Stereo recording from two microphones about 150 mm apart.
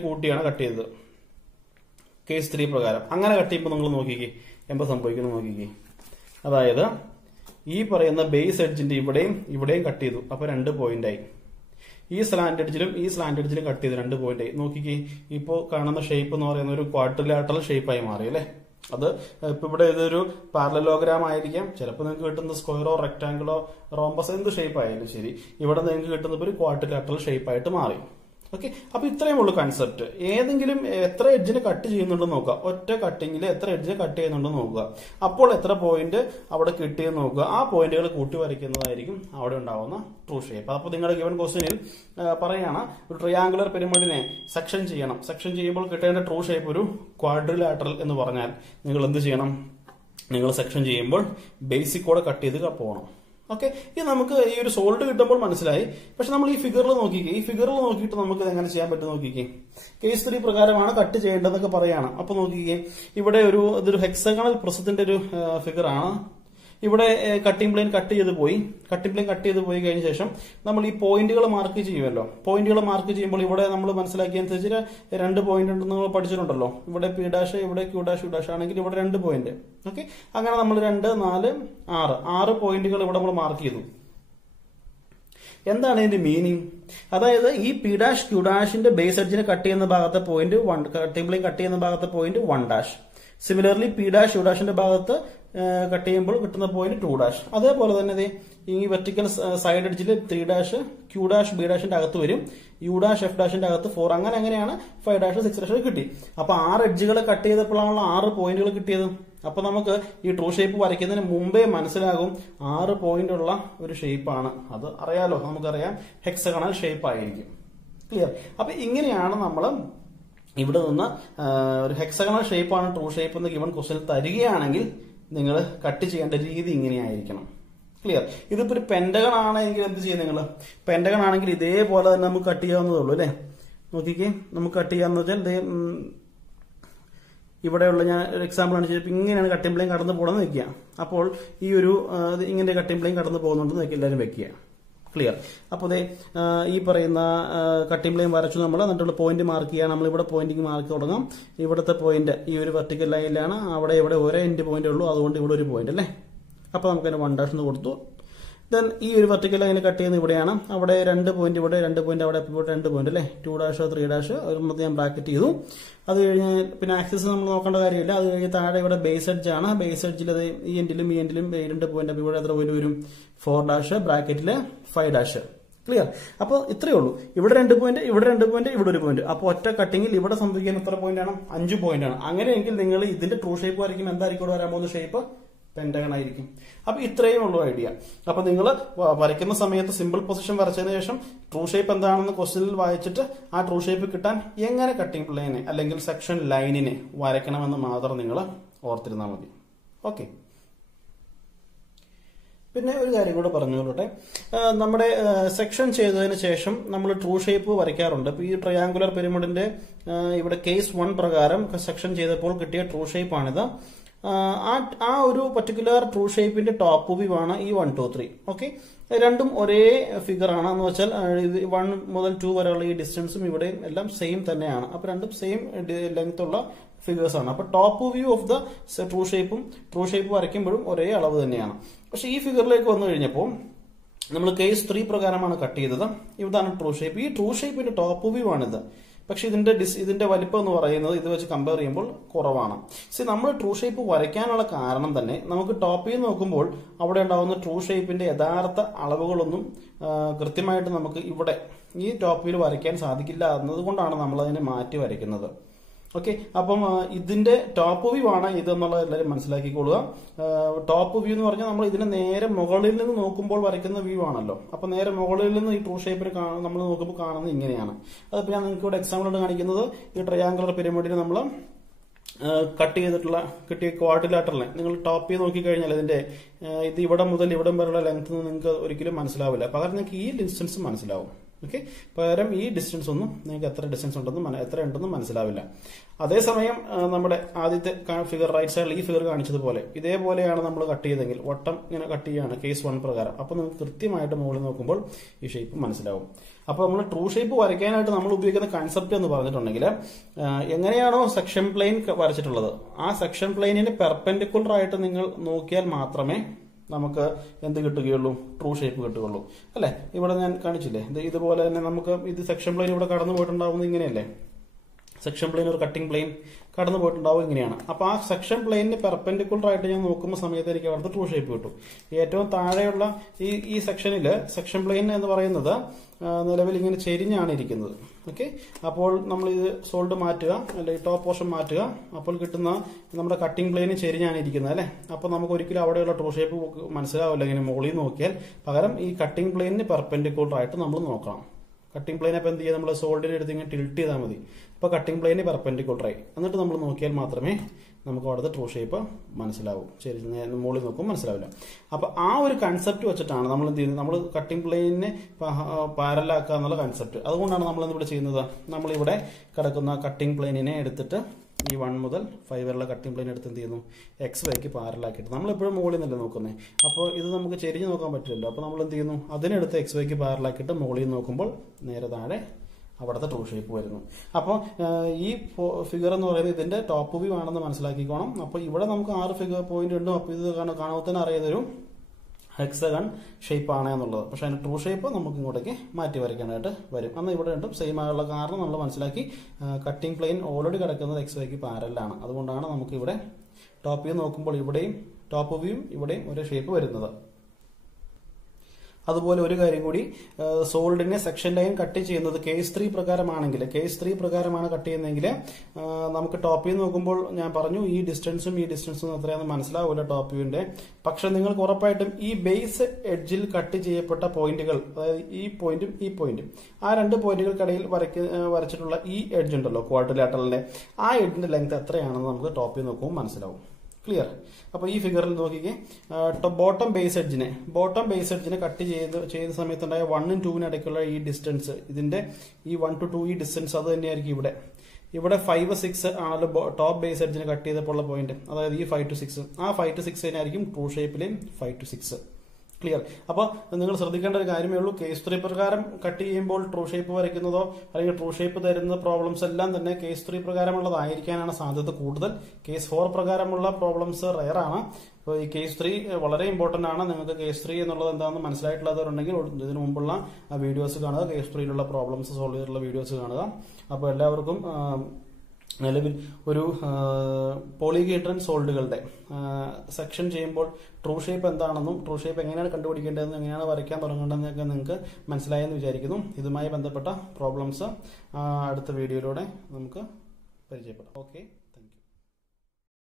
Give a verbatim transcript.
കൂട്ടിയാണ് കട്ട് ചെയ്തത് case three പ്രകാരം. അങ്ങനെ കട്ട് ചെയ്യുമ്പോൾ നിങ്ങൾ നോക്കിക്കേ എന്താ സംഭവിക്കുന്നത് നോക്കിക്കേ. അതായത് ഈ പറയുന്ന ബേസ് എഡ്ജിന്റെ ഇവിടെയും ഇവിടെയും കട്ട് ചെയ്തു. അപ്പൊ രണ്ട് പോയിന്റ് ആയി. ഈ സ്ലാന്റ് എഡ്ജിലും ഈ സ്ലാന്റ് എഡ്ജിലും കട്ട് ചെയ്ത് രണ്ട് പോയിന്റ് ആയി. നോക്കിക്കേ ഇപ്പോ കാണുന്ന ഷേപ്പ് എന്ന് പറയുന്ന ഒരു ക്വാഡ്രിലാറ്ററൽ ഷേപ്പായി മാറി അല്ലെ. അത് ഇപ്പൊ ഇവിടെ ഇതൊരു പാരലലോഗ്രാം ആയിരിക്കാം, ചിലപ്പോൾ നിങ്ങൾക്ക് കിട്ടുന്ന സ്ക്വയറോ റെക്ടാങ്കിളോ റോംബസ് എന്ത് ഷേപ്പ് ആയാലും ശരി, ഇവിടെ നിങ്ങൾക്ക് കിട്ടുന്ന ഒരു ക്വാഡ്രിലാറ്ററൽ ഷേപ്പ് ആയിട്ട് മാറി. ഓക്കെ, അപ്പൊ ഇത്രയും ഉള്ളൂ കൺസെപ്റ്റ്. ഏതെങ്കിലും എത്ര എഡ്ജിന് കട്ട് ചെയ്യുന്നുണ്ടെന്ന് നോക്കുക, ഒറ്റ കട്ടിങ്ങിൽ എത്ര എഡ്ജിന് കട്ട് ചെയ്യുന്നുണ്ടെന്ന് നോക്കുക, അപ്പോൾ എത്ര പോയിന്റ് അവിടെ കിട്ടിയെന്ന് നോക്കുക. ആ പോയിന്റുകൾ കൂട്ടി വരയ്ക്കുന്നതായിരിക്കും അവിടെ ഉണ്ടാവുന്ന ട്രൂ ഷേപ്പ്. അപ്പൊ നിങ്ങളുടെ ഗിവൻ ക്വസ്റ്റ്യനിൽ പറയാണ് ഒരു ട്രയാങ്കുലർ പിരമിഡിനെ സെക്ഷൻ ചെയ്യണം. സെക്ഷൻ ചെയ്യുമ്പോൾ കിട്ടേണ്ട ട്രൂ ഷേപ്പ് ഒരു ക്വാഡ്രിലാറ്ററൽ എന്ന് പറഞ്ഞാൽ നിങ്ങൾ എന്ത് ചെയ്യണം? നിങ്ങൾ സെക്ഷൻ ചെയ്യുമ്പോൾ ബേസിക്കോടെ കട്ട് ചെയ്ത് പോകണം. ഓക്കെ, ഇത് നമുക്ക് ഈ ഒരു സോൾഡ് കിട്ടുമ്പോൾ മനസ്സിലായി. പക്ഷെ നമ്മൾ ഈ ഫിഗറിൽ നോക്കിക്കേ, ഈ ഫിഗറിൽ നോക്കിയിട്ട് നമുക്ക് എങ്ങനെ ചെയ്യാൻ പറ്റും നോക്കിക്കേ. കേസ് ത്രീ പ്രകാരമാണ് കട്ട് ചെയ്യേണ്ടതൊക്കെ പറയാണ്. അപ്പൊ നോക്കിക്കേ, ഇവിടെ ഒരു ഇതൊരു ഹെക്സഗണൽ പ്രിസത്തിന്റെ ഒരു ഫിഗറാണ്. ഇവിടെ കട്ടിംഗ് പ്ലെയിൻ കട്ട് ചെയ്ത് പോയി. കട്ടിംഗ് പ്ലെയിൻ കട്ട് ചെയ്ത് പോയി കഴിഞ്ഞ ശേഷം നമ്മൾ ഈ പോയിന്റുകൾ മാർക്ക് ചെയ്യുമല്ലോ. പോയിന്റുകൾ മാർക്ക് ചെയ്യുമ്പോൾ ഇവിടെ നമ്മൾ മനസ്സിലാക്കിയ അനുസരിച്ച് രണ്ട് പോയിന്റ് ഉണ്ടെന്ന് നിങ്ങൾ പഠിച്ചിട്ടുണ്ടല്ലോ. ഇവിടെ പി ഡാഷ്, ഇവിടെ ക്യൂ ഡാഷ്, യു ഡാഷ് ആണെങ്കിൽ ഇവിടെ രണ്ട് പോയിന്റ്. ഓക്കെ, അങ്ങനെ നമ്മൾ രണ്ട് നാല് ആറ് ആറ് പോയിന്റുകൾ ഇവിടെ നമ്മൾ മാർക്ക് ചെയ്തു. എന്താണ് ഇതിന്റെ മീനിങ്? അതായത് ഈ P dash Q ഡാഷിന്റെ base എഡ്ജിനെ cut ചെയ്യുന്ന ഭാഗത്തെ point one, cutting plain cut ചെയ്യുന്ന ഭാഗത്തെ point one dash. Similarly P dash you ഡാഷിന്റെ ഭാഗത്ത് കട്ട് ചെയ്യുമ്പോൾ കിട്ടുന്ന പോയിന്റ് ടു ഡാഷ്. അതേപോലെ തന്നെ ഈ വെർട്ടിക്കൽ സൈഡ് എഡ്ജിൽ three dash, Q dash B ഡാഷിന്റെ അകത്ത് വരും, യു ഡാഷ് എഫ് ഡാഷിന്റെ അകത്ത് ഫോർ. അങ്ങനെ അങ്ങനെയാണ് ഫൈവ് ഡാഷ് സിക്സ് ഡാഷ് കിട്ടി. അപ്പൊ ആറ് എഡ്ജുകളെ കട്ട് ചെയ്തപ്പോഴാണല്ലോ ആറ് പോയിന്റുകൾ കിട്ടിയത്. അപ്പൊ നമുക്ക് ഈ ട്രൂ ഷേപ്പ് വരയ്ക്കുന്നതിന് മുമ്പേ മനസ്സിലാകും ആറ് പോയിന്റ് ഉള്ള ഒരു ഷേപ്പാണ്. അത് അറിയാലോ, നമുക്കറിയാം ഹെക്സഗണൽ ഷേപ്പ് ആയിരിക്കും. ക്ലിയർ? അപ്പൊ ഇങ്ങനെയാണ് നമ്മൾ ഇവിടെ നിന്ന് ഒരു ഹെക്സഗണൽ ഷേപ്പാണ് ട്രൂ ഷേപ്പ് എന്ന് ഗിവൺ ക്വസ്റ്റ്യൻ തരികയാണെങ്കിൽ നിങ്ങൾ കട്ട് ചെയ്യേണ്ട രീതി ഇങ്ങനെയായിരിക്കണം. ക്ലിയർ? ഇതിപ്പോ ഒരു പെന്റഗൺ ആണെങ്കിൽ എന്ത് ചെയ്യും നിങ്ങൾ? പെന്റഗൺ ആണെങ്കിൽ ഇതേപോലെ തന്നെ നമുക്ക് കട്ട് ചെയ്യാവുന്നതേ ഉള്ളൂ അല്ലെ. നോക്കിക്കേ, നമുക്ക് കട്ട് ചെയ്യാന്ന് വെച്ചാൽ ഇവിടെയുള്ള ഞാൻ ഒരു എക്സാമ്പിൾ ആണ് ചെയ്തപ്പോൾ ഇങ്ങനെയാണ് കട്ടിംഗ് പ്ലെയിൻ കടന്നു പോകണമെന്ന് വെക്കുക. അപ്പോൾ ഈ ഒരു ഇങ്ങനെ കട്ടിംഗ് പ്ലെയിൻ കടന്നു പോകുന്നുണ്ടെന്ന് എല്ലാവരും വെക്കുക. ക്ലിയർ? അപ്പോൾ അതെ ഈ പറയുന്ന കട്ടിംഗ് പ്ലെയിൻ വരച്ചു നമ്മൾ, എന്നിട്ടുള്ള പോയിന്റ് മാർക്ക് ചെയ്യാൻ നമ്മൾ ഇവിടെ പോയിന്റിങ് മാർക്ക് തുടങ്ങാം. ഇവിടുത്തെ പോയിന്റ് ഈ ഒരു വെർട്ടിക്കൽ ലൈനിലാണ്, അവിടെ ഇവിടെ ഒരേ എൻഡ് പോയിന്റ് ഉള്ളൂ, അതുകൊണ്ട് ഇവിടെ ഒരു പോയിന്റ് അല്ലേ. അപ്പൊ നമുക്ക് അതിന് വൺ ഡാഷ് എന്ന് കൊടുത്തു. ദെൻ ഈ ഒരു വെർട്ടിക്കൽ ലൈൻ കട്ട് ചെയ്യുന്ന ഇവിടെയാണ്, അവിടെ രണ്ട് പോയിന്റ്, ഇവിടെ രണ്ട് പോയിന്റ്, അവിടെ ഇവിടെ രണ്ട് പോയിന്റ് അല്ലേ. ടു ഡാഷ് ത്രീ ഡാഷ് ഒരെണ്ണത്തെ ഞാൻ ബ്രാക്കറ്റ് ചെയ്തു. അത് കഴിഞ്ഞ് പിന്നെ ആക്സിസ് നമ്മൾ നോക്കേണ്ട കാര്യമില്ല. അത് കഴിഞ്ഞ് താഴെ ഇവിടെ ബേസ് എഡ്ജ് ആണ്. ബേസ് എഡ്ജിൽ അത് ഈ എൻഡിലും ഈ എൻഡിലും രണ്ട് പോയിന്റ്. അപ്പൊ ഇവിടെ എത്ര പോയിന്റ് വരും? For dash ബ്രാക്കറ്റില് five dash. Clear? അപ്പോൾ ഇത്രയേ ഉള്ളൂ. ഇവിടെ രണ്ട് പോയിന്റ്, ഇവിടെ രണ്ട് പോയിന്റ്, ഇവിടെ ഒരു പോയിന്റ്. അപ്പോൾ ഒറ്റ കട്ടിങ്ങിൽ ഇവിടെ സംഭവിക്കുന്ന എത്ര പോയിന്റ് ആണ്? അഞ്ച് പോയിന്റ് ആണ്. അങ്ങനെയെങ്കിൽ നിങ്ങൾ ഇതിന്റെ ട്രൂ ഷേപ്പ് വരയ്ക്കും എന്തായിരിക്കും ഇവിടെ വരാൻ പോകുന്ന ഷേപ്പ്? പെന്റഗൺ ആയിരിക്കും. അപ്പൊ ഇത്രയും ഉള്ളൂ ഐഡിയ. അപ്പൊ നിങ്ങൾ വരയ്ക്കുന്ന സമയത്ത് സിമ്പിൾ പൊസിഷൻ വരച്ചതിന് ശേഷം ട്രൂ ഷേപ്പ് എന്താണെന്ന് ക്വസ്റ്റ്യനിൽ വായിച്ചിട്ട് ആ ട്രൂ ഷേപ്പ് കിട്ടാൻ എങ്ങനെ കട്ടിംഗ് പ്ലെയിനെ അല്ലെങ്കിൽ സെക്ഷൻ ലൈനിനെ വരയ്ക്കണമെന്ന് മാത്രം നിങ്ങൾ ഓർത്തിരുന്നാൽ മതി. ഓക്കെ. പിന്നെ ഒരു കാര്യം കൂടെ പറഞ്ഞോട്ടെ, നമ്മുടെ സെക്ഷൻ ചെയ്തതിന് ശേഷം നമ്മൾ ട്രൂ ഷേപ്പ് വരയ്ക്കാറുണ്ട്. ഇപ്പൊ ഈ ട്രയാങ്കുലർ പിരമിഡിന്റെ ഇവിടെ കേസ് വൺ പ്രകാരം സെക്ഷൻ ചെയ്തപ്പോൾ കിട്ടിയ ട്രൂ ഷേപ്പ് ആണിത്. ആ ഒരു പർട്ടിക്കുലർ ട്രൂ ഷേപ്പിന്റെ ടോപ്പ് വ്യൂ ആണ് ഈ വൺ ടു ത്രീ. ഓക്കെ, രണ്ടും ഒരേ ഫിഗർ ആണ് എന്ന് വെച്ചാൽ വൺ മുതൽ ടു വരെയുള്ള ഈ ഡിസ്റ്റൻസും ഇവിടെയും എല്ലാം സെയിം തന്നെയാണ്. അപ്പൊ രണ്ടും സെയിം ലെങ്ത് ഉള്ള ഫിഗേഴ്സ് ആണ്. അപ്പൊ top view of the true ഷേപ്പും ട്രൂ ഷേപ്പ് വരയ്ക്കുമ്പോഴും ഒരേ അളവ് തന്നെയാണ്. പക്ഷെ ഈ ഫിഗറിലേക്ക് വന്നു കഴിഞ്ഞപ്പോൾ നമ്മൾ കേസ് ത്രീ പ്രകാരമാണ് കട്ട് ചെയ്തത്. ഇതാണ് ട്രൂ ഷേപ്പ്. ഈ ട്രൂ ഷേപ്പിന്റെ ടോപ്പ് വ്യൂ ആണിത്. പക്ഷെ ഇതിന്റെ ഇതിന്റെ വലിപ്പം എന്ന് പറയുന്നത് ഇത് വെച്ച് കമ്പയർ ചെയ്യുമ്പോൾ കുറവാണ്. സി നമ്മൾ ട്രൂ ഷേപ്പ് വരയ്ക്കാനുള്ള കാരണം തന്നെ നമുക്ക് ടോപ്പിൽ നോക്കുമ്പോൾ അവിടെ ഉണ്ടാകുന്ന ട്രൂ ഷേപ്പിന്റെ യഥാർത്ഥ അളവുകളൊന്നും കൃത്യമായിട്ട് നമുക്ക് ഇവിടെ ഈ ടോപ്പിൽ വരയ്ക്കാൻ സാധിക്കില്ല എന്നതുകൊണ്ടാണ് നമ്മൾ അതിനെ മാറ്റി വരയ്ക്കുന്നത്. ഓക്കെ, അപ്പം ഇതിന്റെ ടോപ്പ് വ്യൂ ആണ് ഇതെന്നുള്ളത് എല്ലാവരും മനസ്സിലാക്കിക്കൊള്ളുക. ടോപ്പ് വ്യൂ എന്ന് പറഞ്ഞാൽ നമ്മൾ ഇതിനെ നേരെ മുകളിൽ നിന്ന് നോക്കുമ്പോൾ വരയ്ക്കുന്ന വ്യൂ ആണല്ലോ. അപ്പൊ നേരെ മുകളിൽ നിന്ന് ഈ ട്രൂ ഷേപ്പിന് നമ്മൾ നോക്കുമ്പോൾ കാണുന്നത് ഇങ്ങനെയാണ്. അതിപ്പോ ഞാൻ നിങ്ങൾക്ക് ഇവിടെ എക്സാമ്പിൾ കാണിക്കുന്നത് ഈ ട്രയാങ്കുലർ പിരമിഡിന് നമ്മൾ കട്ട് ചെയ്തിട്ടുള്ള കിട്ടിയ ക്വാഡ്രിലാറ്ററലിനെ നിങ്ങൾ ടോപ്പ് ചെയ്ത് നോക്കിക്കഴിഞ്ഞാൽ ഇതിന്റെ ഇത് ഇവിടെ മുതൽ ഇവിടം വരെയുള്ള ലെങ്ത് നിങ്ങൾക്ക് ഒരിക്കലും മനസ്സിലാവില്ല. പകരം നിങ്ങൾക്ക് ഈ ഡിസ്റ്റൻസ് മനസ്സിലാവും. ഓക്കെ, പകരം ഈ ഡിസ്റ്റൻസ് ഒന്നും നിങ്ങൾക്ക് എത്ര ഡിസ്റ്റൻസ് ഉണ്ടെന്നും എത്ര ഉണ്ടെന്നും മനസ്സിലാവില്ല. അതേസമയം നമ്മുടെ ആദ്യത്തെ ഫിഗർ റൈറ്റ് സൈഡിൽ ഈ ഫിഗർ കാണിച്ചതുപോലെ ഇതേപോലെയാണ് നമ്മൾ കട്ട് ചെയ്തെങ്കിൽ വട്ടം ഇങ്ങനെ കട്ട് ചെയ്യുകയാണ് കേസ് വൺ പ്രകാരം. അപ്പൊ നിങ്ങൾക്ക് കൃത്യമായിട്ട് മുകളിൽ നോക്കുമ്പോൾ ഈ ഷേപ്പ് മനസ്സിലാവും. അപ്പൊ നമ്മൾ ട്രൂ ഷേപ്പ് വരയ്ക്കാനായിട്ട് നമ്മൾ ഉപയോഗിക്കുന്ന കൺസെപ്റ്റ് എന്ന് പറഞ്ഞിട്ടുണ്ടെങ്കിൽ എങ്ങനെയാണോ സെക്ഷൻ പ്ലെയിൻ വരച്ചിട്ടുള്ളത് ആ സെക്ഷൻ പ്ലെയിനിന് പെർപെൻഡിക്കുലർ ആയിട്ട് നിങ്ങൾ നോക്കിയാൽ മാത്രമേ നമുക്ക് എന്ത് കിട്ടുകയുള്ളൂ, ട്രൂ ഷേപ്പ് കിട്ടുകയുള്ളൂ അല്ലെ. ഇവിടെ ഞാൻ കാണിച്ചില്ലേ, ഇതുപോലെ തന്നെ നമുക്ക് ഇത് സെക്ഷൻ പ്ലെയിൻ ഇവിടെ കടന്നു പോയിട്ടുണ്ടാവുന്നത് ഇങ്ങനെയല്ലേ. സെക്ഷൻ പ്ലെയിൻ ഒരു കട്ടിംഗ് പ്ലെയിൻ കടന്നു പോയിട്ടുണ്ടാവും ഇങ്ങനെയാണ്. അപ്പൊ ആ സെക്ഷൻ പ്ലെയിനിന് പെർപെൻഡിക്കുലർ ആയിട്ട് ഞാൻ നോക്കുന്ന സമയത്ത് എനിക്ക് അവിടുത്തെ ട്രൂ ഷേപ്പ് കിട്ടും. ഏറ്റവും താഴെയുള്ള ഈ ഈ സെക്ഷനില് സെക്ഷൻ പ്ലെയിൻ എന്ന് പറയുന്നത് നിലവിൽ ഇങ്ങനെ ചെരിഞ്ഞാണ് ഇരിക്കുന്നത്. ഓക്കെ, അപ്പോൾ നമ്മൾ ഇത് സോൾഡ് മാറ്റുക അല്ലെങ്കിൽ ടോപ്പ് പോർഷൻ മാറ്റുക. അപ്പോൾ കിട്ടുന്ന നമ്മുടെ കട്ടിംഗ് പ്ലെയിന് ചെരിഞ്ഞാണ് ഇരിക്കുന്നത് അല്ലെ. അപ്പൊ നമുക്ക് ഒരിക്കലും അവിടെയുള്ള ട്രൂ ഷേപ്പ് മനസ്സിലാവില്ല ഇങ്ങനെ മുകളിൽ നോക്കിയാൽ. പകരം ഈ കട്ടിംഗ് പ്ലെയിനിന് പെർപെൻഡിക്കുലർ ആയിട്ട് നമ്മൾ നോക്കണം. കട്ടിംഗ് പ്ലെയിൻ അപ്പൊ എന്ത് ചെയ്യുക, നമ്മൾ സോൾഡിനെ എടുത്ത് ഇങ്ങനെ ടിൽറ്റ് ചെയ്താൽ മതി. അപ്പൊ കട്ടിംഗ് പ്ലെയിന് പെർപെൻഡിക്കുലർ ആയി എന്നിട്ട് നമ്മൾ നോക്കിയാൽ മാത്രമേ നമുക്ക് അവിടുത്തെ ട്രൂ ഷേപ്പ് മനസ്സിലാവും. ശരി, മുകളിൽ നോക്കുമ്പോൾ മനസ്സിലാവില്ല. അപ്പൊ ആ ഒരു കൺസെപ്റ്റ് വെച്ചിട്ടാണ് നമ്മൾ എന്ത് ചെയ്യുന്നത്, നമ്മൾ കട്ടിംഗ് പ്ലെയിനെ പാരലാക്കുക എന്നുള്ള കൺസെപ്റ്റ്. അതുകൊണ്ടാണ് നമ്മൾ ഇവിടെ ചെയ്യുന്നത്, നമ്മളിവിടെ കിടക്കുന്ന കട്ടിംഗ് പ്ലെയിനിനെ എടുത്തിട്ട് ഈ വൺ മുതൽ ഫൈവ് വരെയുള്ള കട്ടിംഗ് പ്ലെയിൻ എടുത്ത് എന്ത് ചെയ്യുന്നു, എക്സ് വൈക്ക് പാരലാക്കിയിട്ട് നമ്മളെപ്പോഴും മുകളിൽ നിന്നല്ലേ നോക്കുന്നത്. അപ്പോൾ ഇത് നമുക്ക് ചെരിഞ്ഞ് നോക്കാൻ പറ്റില്ലല്ലോ. അപ്പോൾ നമ്മൾ എന്ത് ചെയ്യുന്നു, അതിനെടുത്ത് എക്സ് വൈക്ക് പാരലാക്കിയിട്ട് മുകളിൽ നോക്കുമ്പോൾ നേരെ താഴെ അവിടുത്തെ ട്രൂ ഷേപ്പ് വരുന്നു. അപ്പോൾ ഈ ഫിഗർ എന്ന് പറയുന്നത് ഇതിന്റെ ടോപ്പ് വ്യൂ ആണെന്ന് മനസ്സിലാക്കിക്കോണം. അപ്പോൾ ഇവിടെ നമുക്ക് ആറ് ഫിഗർ പോയിന്റ് ഉണ്ട്. അപ്പോൾ ഇത് കാണുമ്പോൾ തന്നെ അറിയാതൊരു ഹെക്സഗൺ ഷേപ്പ് ആണ് എന്നുള്ളത്. പക്ഷെ അതിന്റെ ട്രൂ ഷേപ്പ് നമുക്ക് ഇങ്ങോട്ടേക്ക് മാറ്റി വരയ്ക്കാനായിട്ട് വരും. അന്ന് ഇവിടെ രണ്ടും സെയിം ആയുള്ള കാരണം നമ്മൾ മനസ്സിലാക്കി. കട്ടിംഗ് പ്ലെയിൻ ഓൾറെഡി കിടക്കുന്നത് എക്സ് വൈക്ക് പാരലാണ്. അതുകൊണ്ടാണ് നമുക്ക് ഇവിടെ ടോപ്പ് വ്യൂ നോക്കുമ്പോൾ ഇവിടെയും ടോപ്പ് വ്യൂ ഇവിടെയും ഒരു ഷേപ്പ് വരുന്നത്. അതുപോലെ ഒരു കാര്യം കൂടി, സോൾഡിനെ സെക്ഷൻ ലൈൻ കട്ട് ചെയ്യുന്നത് കേസ് ത്രീ പ്രകാരമാണെങ്കിൽ കേസ് ത്രീ പ്രകാരമാണ് കട്ട് ചെയ്യുന്നതെങ്കിൽ നമുക്ക് ടോപ്പ് വ്യൂ നോക്കുമ്പോൾ ഞാൻ പറഞ്ഞു ഈ ഡിസ്റ്റൻസും ഈ ഡിസ്റ്റൻസും എത്രയാണെന്ന് മനസ്സിലാവില്ല ടോപ്പ് വ്യൂവിന്റെ. പക്ഷെ നിങ്ങൾക്ക് ഉറപ്പായിട്ടും ഈ ബേസ് എഡ്ജിൽ കട്ട് ചെയ്യപ്പെട്ട പോയിന്റുകൾ, അതായത് ഈ പോയിന്റും ഈ പോയിന്റും, ആ രണ്ട് പോയിന്റുകൾക്കിടയിൽ വരയ്ക്ക വരച്ചിട്ടുള്ള ഈ എഡ്ജ് ഉണ്ടല്ലോ ക്വാഡ്രിലാറ്ററലിന്റെ, ആ എഡ്ജിന്റെ ലെങ്ത് എത്രയാണെന്ന് നമുക്ക് ടോപ്പ് വ്യൂ നോക്കുമ്പോൾ മനസ്സിലാവും. ക്ലിയർ? അപ്പൊ ഈ ഫിഗറിൽ നോക്കിക്കേ, bottom base എഡ്ജിനെ bottom base എഡ്ജിനെ cut ചെയ്ത് ചെയ്ത സമയത്തുണ്ടായ വണ്ണും ടൂവിനും ഇടയ്ക്കുള്ള ഈ ഡിസ്റ്റൻസ്, ഇതിന്റെ ഈ വൺ ടു ടു ഈ ഡിസ്റ്റൻസ് അത് തന്നെയായിരിക്കും ഇവിടെ. ഇവിടെ ഫൈവ് സിക്സ് ആണല്ലോ ടോപ്പ് ബേസ് എഡ്ജിനെ കട്ട് ചെയ്തപ്പോൾ ഉള്ള പോയിന്റ്, അതായത് ഈ ഫൈവ് ടു സിക്സ്, ആ ഫൈവ് ടു സിക്സ് തന്നെയായിരിക്കും true ഷേപ്പിലെയും five to six. Clear? അപ്പൊ നിങ്ങൾ ശ്രദ്ധിക്കേണ്ട ഒരു കാര്യമേ ഉള്ളൂ, കേസ് ത്രീ പ്രകാരം കട്ട് ചെയ്യുമ്പോൾ ട്രൂ ഷേപ്പ് വരയ്ക്കുന്നതോ അല്ലെങ്കിൽ ട്രൂ ഷേപ്പ് തരുന്ന പ്രോബ്ലംസ് എല്ലാം തന്നെ കേസ് ത്രീ പ്രകാരമുള്ളതായിരിക്കാനാണ് സാധ്യത കൂടുതൽ. കേസ് ഫോർ പ്രകാരമുള്ള പ്രോബ്ലംസ് റയർ ആണ്. അപ്പോൾ ഈ കേസ് ത്രീ വളരെ ഇമ്പോർട്ടന്റ് ആണ്. നിങ്ങൾക്ക് കേസ് ത്രീ എന്നുള്ളത് എന്താണെന്ന് മനസ്സിലായിട്ടുള്ളവരുണ്ടെങ്കിൽ ഇതിനു മുമ്പുള്ള വീഡിയോസ് കാണുക, കേസ് ത്രീയിലുള്ള പ്രോബ്ലംസ് സോൾവ് ചെയ്തിട്ടുള്ള വീഡിയോസ് കാണുക. അപ്പോൾ എല്ലാവർക്കും നിലവിൽ ഒരു പോളിഹെഡ്രൻ സോൾഡുകളുടെ സെക്ഷൻ ചെയ്യുമ്പോൾ ട്രൂ ഷേപ്പ് എന്താണെന്നും ട്രൂ ഷേപ്പ് എങ്ങനെയാണ് കണ്ടുപിടിക്കേണ്ടതെന്നും എങ്ങനെയാണ് വരയ്ക്കാൻ തുടങ്ങേണ്ടതെന്നൊക്കെ നിങ്ങൾക്ക് മനസ്സിലായെന്ന് വിചാരിക്കുന്നു. ഇതുമായി ബന്ധപ്പെട്ട പ്രോബ്ലംസ് അടുത്ത വീഡിയോയിലൂടെ നമുക്ക് പരിചയപ്പെടാം. ഓക്കെ.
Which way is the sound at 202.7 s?
15° left (ahead or behind).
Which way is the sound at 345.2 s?
Centre (ahead or behind).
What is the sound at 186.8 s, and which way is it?
A man's voice, centre (ahead or behind).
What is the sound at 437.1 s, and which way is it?
A man's voice, centre (ahead or behind).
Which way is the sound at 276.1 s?
Centre (ahead or behind).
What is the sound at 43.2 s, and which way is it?
Speech, centre (ahead or behind).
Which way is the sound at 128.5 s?
Centre (ahead or behind).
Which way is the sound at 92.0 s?
10° left (ahead or behind).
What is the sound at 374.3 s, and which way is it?
Speech, centre (ahead or behind).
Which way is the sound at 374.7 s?
10° right (ahead or behind).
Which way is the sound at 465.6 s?
5° right (ahead or behind).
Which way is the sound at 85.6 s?
10° left (ahead or behind).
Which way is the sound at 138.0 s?
20° left (ahead or behind).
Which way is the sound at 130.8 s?
Centre (ahead or behind).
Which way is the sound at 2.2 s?
Centre (ahead or behind).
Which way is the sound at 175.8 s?
20° left (ahead or behind).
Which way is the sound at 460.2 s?
Centre (ahead or behind).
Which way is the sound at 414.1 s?
5° left (ahead or behind).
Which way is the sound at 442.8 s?
Centre (ahead or behind).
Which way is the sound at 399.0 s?
Centre (ahead or behind).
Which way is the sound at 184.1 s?
20° left (ahead or behind).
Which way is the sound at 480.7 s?
Centre (ahead or behind).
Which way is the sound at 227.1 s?
15° right (ahead or behind).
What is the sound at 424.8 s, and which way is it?
Speech, centre (ahead or behind).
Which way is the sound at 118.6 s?
Centre (ahead or behind).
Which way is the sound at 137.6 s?
20° left (ahead or behind).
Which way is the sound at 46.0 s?
Centre (ahead or behind).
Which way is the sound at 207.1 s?
Centre (ahead or behind).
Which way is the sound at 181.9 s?
Centre (ahead or behind).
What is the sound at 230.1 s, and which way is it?
Speech, centre (ahead or behind).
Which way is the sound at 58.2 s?
15° left (ahead or behind).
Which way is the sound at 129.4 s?
20° left (ahead or behind).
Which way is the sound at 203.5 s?
Centre (ahead or behind).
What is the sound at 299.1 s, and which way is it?
A man's voice, centre (ahead or behind).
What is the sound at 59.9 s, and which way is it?
Speech, 25° right (ahead or behind).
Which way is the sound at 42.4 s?
15° left (ahead or behind).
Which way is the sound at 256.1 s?
5° left (ahead or behind).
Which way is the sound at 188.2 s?
10° right (ahead or behind).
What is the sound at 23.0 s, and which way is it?
Speech, 5° left (ahead or behind).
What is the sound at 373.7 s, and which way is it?
Speech, 15° left (ahead or behind).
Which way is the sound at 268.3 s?
10° right (ahead or behind).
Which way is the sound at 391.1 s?
Centre (ahead or behind).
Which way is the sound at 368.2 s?
5° left (ahead or behind).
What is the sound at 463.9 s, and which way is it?
Speech, 10° right (ahead or behind).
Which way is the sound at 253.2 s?
Centre (ahead or behind).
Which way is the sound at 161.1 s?
30° left (ahead or behind).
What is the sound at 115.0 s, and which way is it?
Speech, 10° left (ahead or behind).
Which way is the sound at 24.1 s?
15° left (ahead or behind).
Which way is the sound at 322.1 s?
10° left (ahead or behind).